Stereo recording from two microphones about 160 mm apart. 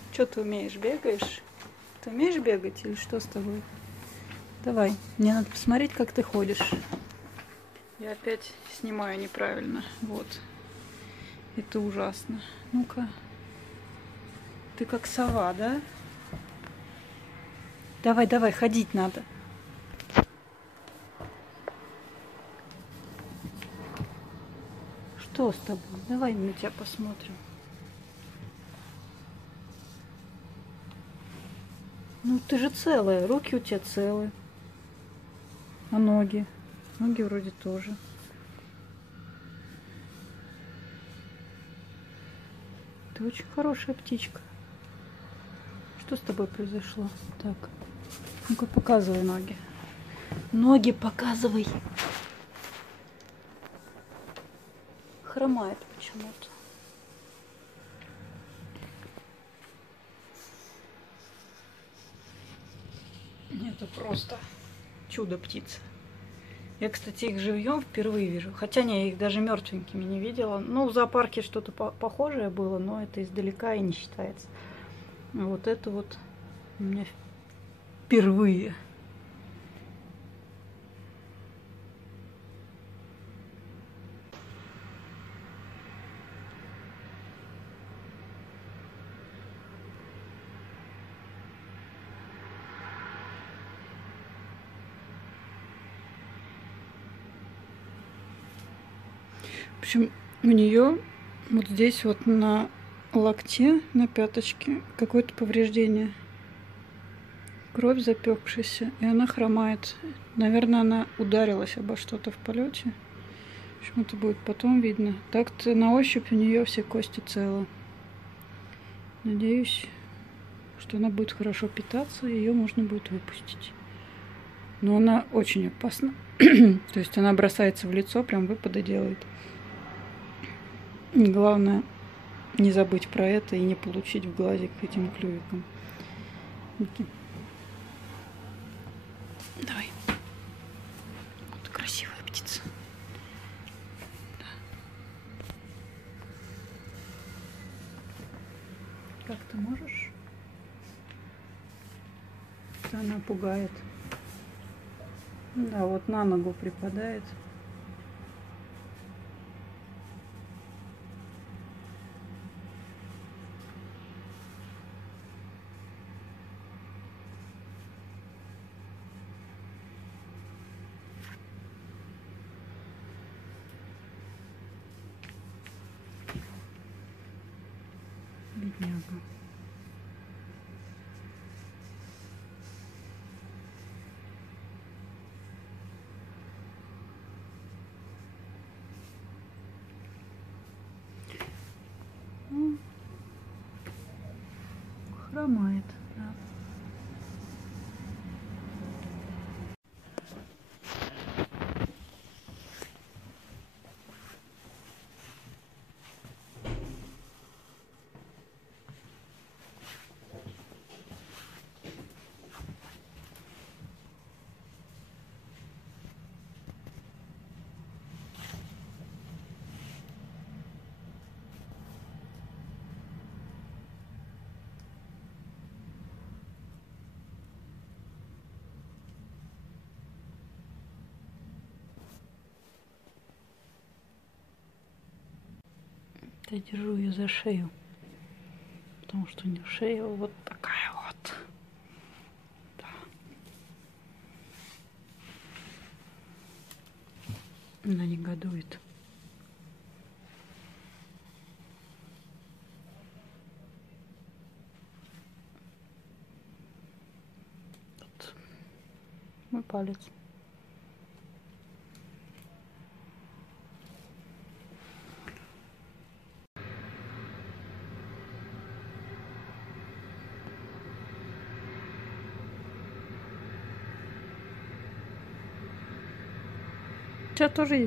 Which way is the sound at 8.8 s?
Centre (ahead or behind).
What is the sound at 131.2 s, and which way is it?
Speech, centre (ahead or behind).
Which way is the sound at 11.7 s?
5° right (ahead or behind).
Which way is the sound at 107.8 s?
Centre (ahead or behind).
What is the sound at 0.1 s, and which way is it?
Speech, 5° left (ahead or behind).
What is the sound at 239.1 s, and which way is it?
Speech, 5° left (ahead or behind).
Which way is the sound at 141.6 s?
Centre (ahead or behind).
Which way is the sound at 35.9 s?
10° left (ahead or behind).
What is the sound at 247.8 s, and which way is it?
Speech, centre (ahead or behind).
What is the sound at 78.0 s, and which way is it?
Speech, 10° left (ahead or behind).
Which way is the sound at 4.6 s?
5° left (ahead or behind).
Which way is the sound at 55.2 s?
20° left (ahead or behind).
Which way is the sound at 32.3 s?
10° left (ahead or behind).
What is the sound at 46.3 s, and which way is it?
Speech, 10° left (ahead or behind).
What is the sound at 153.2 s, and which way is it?
Speech, 10° left (ahead or behind).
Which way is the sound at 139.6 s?
Centre (ahead or behind).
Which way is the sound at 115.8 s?
5° left (ahead or behind).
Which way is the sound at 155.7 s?
10° left (ahead or behind).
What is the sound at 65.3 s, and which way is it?
Speech, 5° right (ahead or behind).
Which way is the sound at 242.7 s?
Centre (ahead or behind).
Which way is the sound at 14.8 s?
5° right (ahead or behind).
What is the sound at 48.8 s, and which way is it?
Speech, 25° left (ahead or behind).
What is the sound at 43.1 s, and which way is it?
Speech, 10° left (ahead or behind).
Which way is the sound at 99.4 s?
Centre (ahead or behind).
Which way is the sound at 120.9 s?
Centre (ahead or behind).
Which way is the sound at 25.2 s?
5° left (ahead or behind).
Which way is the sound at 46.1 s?
10° left (ahead or behind).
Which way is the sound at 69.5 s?
5° left (ahead or behind).